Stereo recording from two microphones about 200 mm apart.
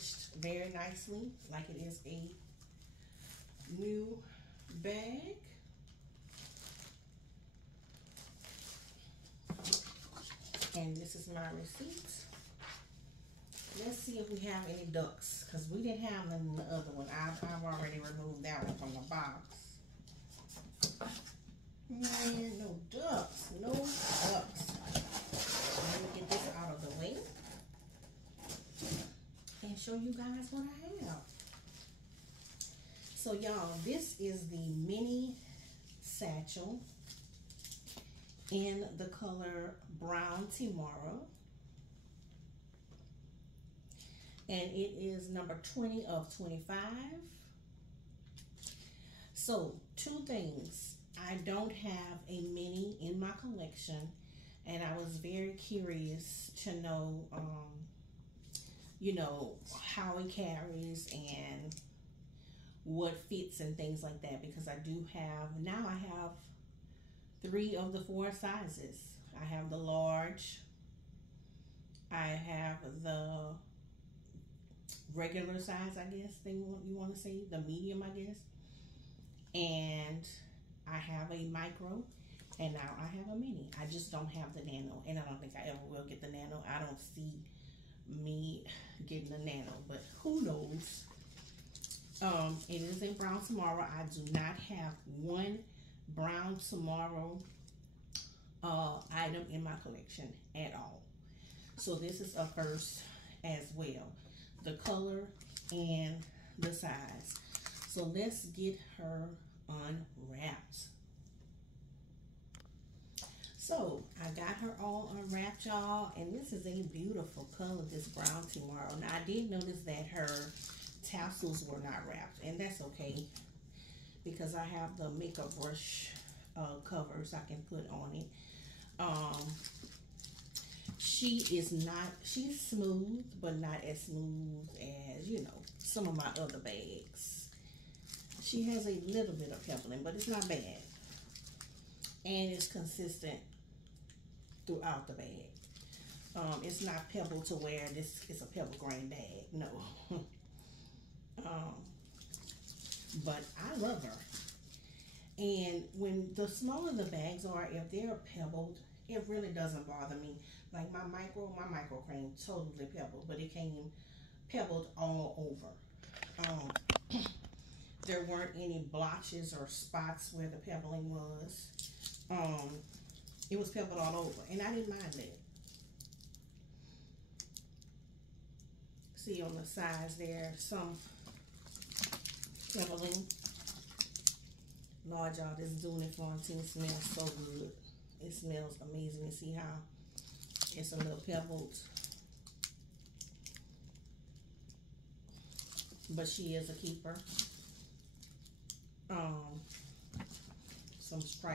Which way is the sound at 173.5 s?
45° right (ahead or behind).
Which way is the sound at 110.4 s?
40° right (ahead or behind).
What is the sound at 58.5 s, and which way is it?
Scissors, 40° right (ahead or behind).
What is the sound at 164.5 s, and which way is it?
Speech, 50° right (ahead or behind).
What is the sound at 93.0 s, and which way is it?
Speech, 45° right (ahead or behind).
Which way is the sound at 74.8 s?
40° right (ahead or behind).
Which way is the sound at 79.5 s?
40° right (ahead or behind).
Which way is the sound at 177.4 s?
15° right (ahead or behind).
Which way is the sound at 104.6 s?
45° right (ahead or behind).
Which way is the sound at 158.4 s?
50° right (ahead or behind).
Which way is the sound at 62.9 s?
40° right (ahead or behind).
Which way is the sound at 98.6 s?
40° right (ahead or behind).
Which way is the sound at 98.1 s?
40° right (ahead or behind).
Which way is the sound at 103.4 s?
45° right (ahead or behind).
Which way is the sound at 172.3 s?
50° right (ahead or behind).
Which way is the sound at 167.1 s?
35° right (ahead or behind).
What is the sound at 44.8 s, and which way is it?
Speech, 45° right (ahead or behind).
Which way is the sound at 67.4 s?
40° right (ahead or behind).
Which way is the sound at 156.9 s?
45° right (ahead or behind).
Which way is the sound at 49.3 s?
40° right (ahead or behind).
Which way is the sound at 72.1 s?
40° right (ahead or behind).